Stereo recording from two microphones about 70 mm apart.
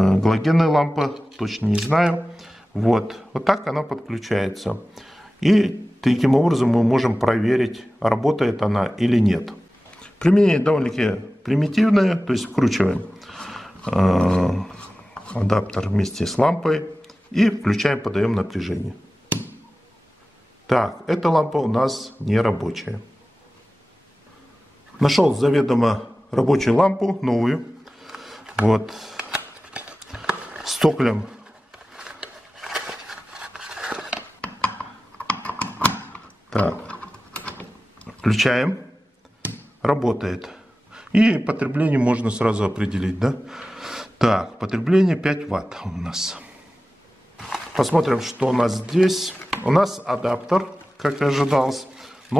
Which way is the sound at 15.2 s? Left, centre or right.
Centre.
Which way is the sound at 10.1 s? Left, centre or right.
Centre.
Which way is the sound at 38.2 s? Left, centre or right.
Centre.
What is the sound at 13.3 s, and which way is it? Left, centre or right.
Dog, centre.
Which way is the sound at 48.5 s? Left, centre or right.
Centre.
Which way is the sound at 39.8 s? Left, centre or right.
Centre.